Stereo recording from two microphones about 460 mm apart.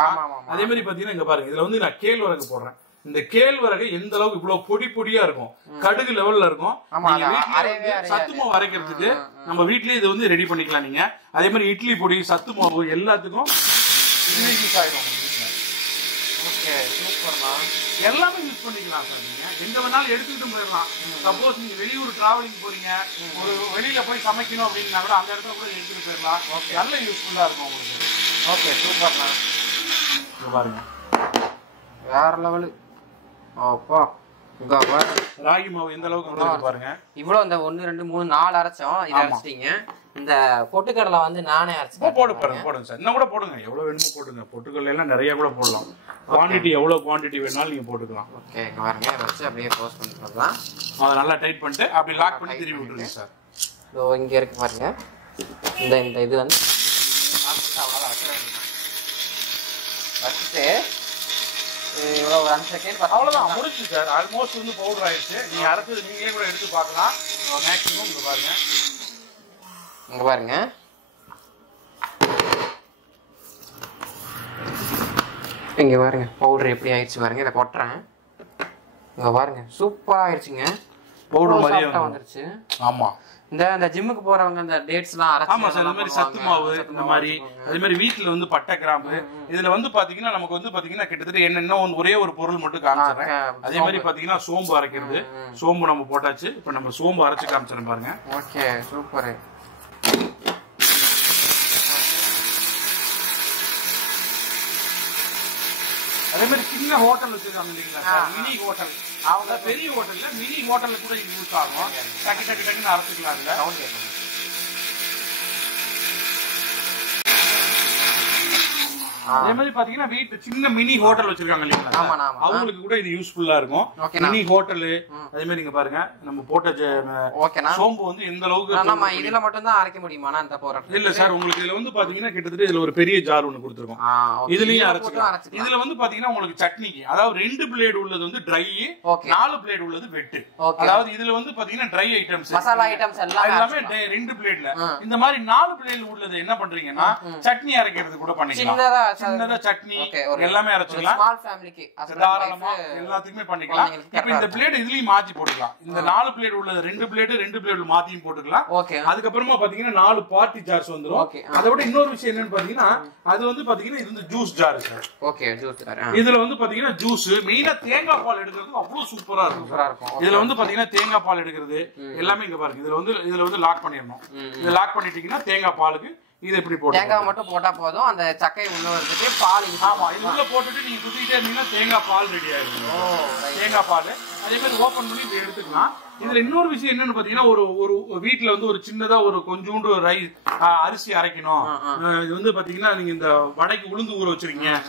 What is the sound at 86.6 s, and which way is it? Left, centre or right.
Speech, left.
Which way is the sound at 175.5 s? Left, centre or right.
Left.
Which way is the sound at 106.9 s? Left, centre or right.
Left.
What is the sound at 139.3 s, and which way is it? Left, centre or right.
Speech, left.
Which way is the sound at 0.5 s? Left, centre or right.
Left.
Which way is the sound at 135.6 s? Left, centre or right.
Left.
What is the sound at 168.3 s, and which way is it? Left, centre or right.
A man's voice, left.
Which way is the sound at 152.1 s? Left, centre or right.
Left.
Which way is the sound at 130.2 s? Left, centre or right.
Right.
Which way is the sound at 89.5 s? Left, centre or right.
Left.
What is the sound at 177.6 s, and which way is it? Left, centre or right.
Speech, right.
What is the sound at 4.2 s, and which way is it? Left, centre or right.
A man's voice, left.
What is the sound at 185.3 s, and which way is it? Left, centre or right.
A man's voice, left.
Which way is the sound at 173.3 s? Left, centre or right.
Left.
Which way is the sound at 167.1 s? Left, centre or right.
Left.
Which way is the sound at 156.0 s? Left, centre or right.
Left.